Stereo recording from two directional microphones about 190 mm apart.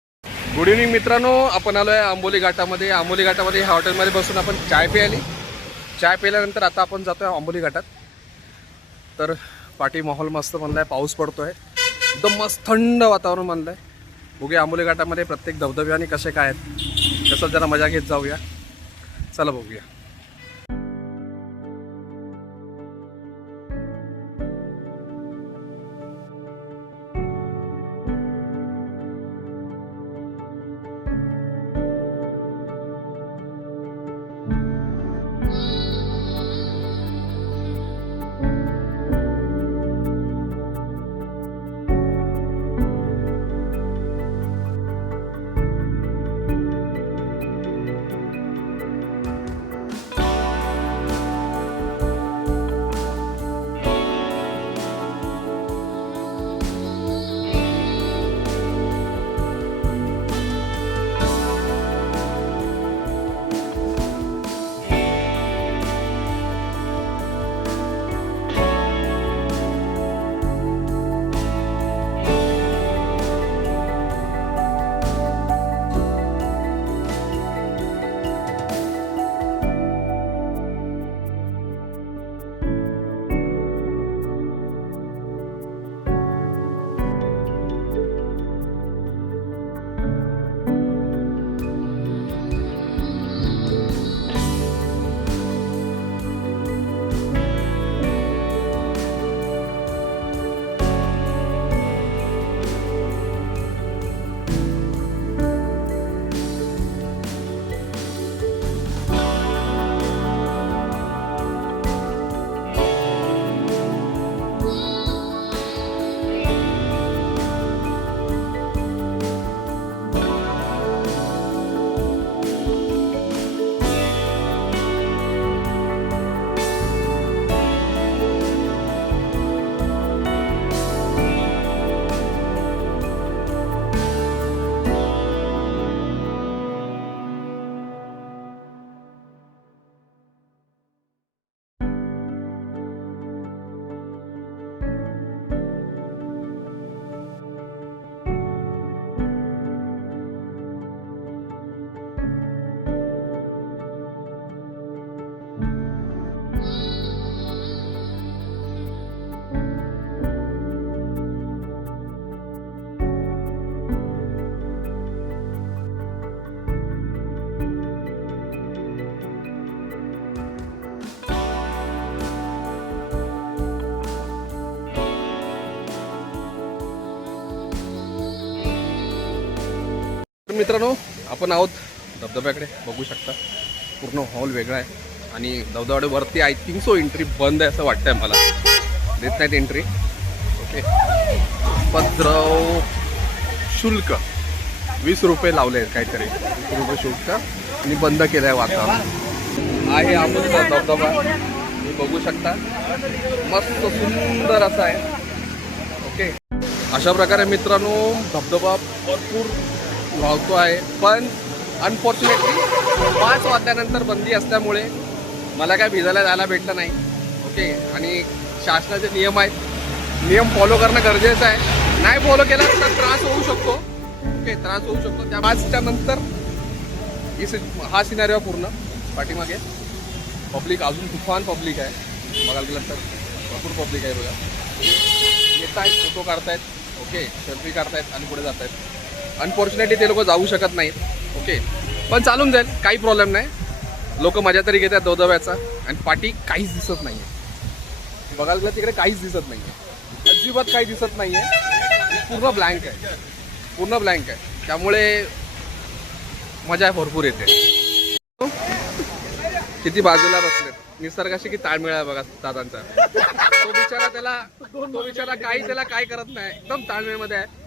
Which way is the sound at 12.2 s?
5° left (ahead or behind).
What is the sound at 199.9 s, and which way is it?
Speech, centre (ahead or behind).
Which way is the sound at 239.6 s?
5° left (ahead or behind).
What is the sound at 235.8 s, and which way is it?
Speech, centre (ahead or behind).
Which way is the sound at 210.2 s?
5° left (ahead or behind).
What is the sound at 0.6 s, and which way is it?
Speech, centre (ahead or behind).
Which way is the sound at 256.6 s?
5° left (ahead or behind).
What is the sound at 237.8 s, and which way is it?
Speech, 5° left (ahead or behind).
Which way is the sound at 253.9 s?
5° left (ahead or behind).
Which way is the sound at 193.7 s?
5° right (ahead or behind).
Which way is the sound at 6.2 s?
5° left (ahead or behind).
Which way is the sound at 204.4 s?
Centre (ahead or behind).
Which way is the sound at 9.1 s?
Centre (ahead or behind).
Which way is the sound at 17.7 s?
Centre (ahead or behind).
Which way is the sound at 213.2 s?
10° right (ahead or behind).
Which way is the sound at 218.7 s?
Centre (ahead or behind).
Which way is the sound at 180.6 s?
Centre (ahead or behind).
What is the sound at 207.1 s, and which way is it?
Speech, centre (ahead or behind).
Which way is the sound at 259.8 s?
5° right (ahead or behind).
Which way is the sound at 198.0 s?
15° right (ahead or behind).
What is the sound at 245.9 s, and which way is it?
Speech, centre (ahead or behind).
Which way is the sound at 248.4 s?
15° left (ahead or behind).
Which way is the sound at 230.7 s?
5° left (ahead or behind).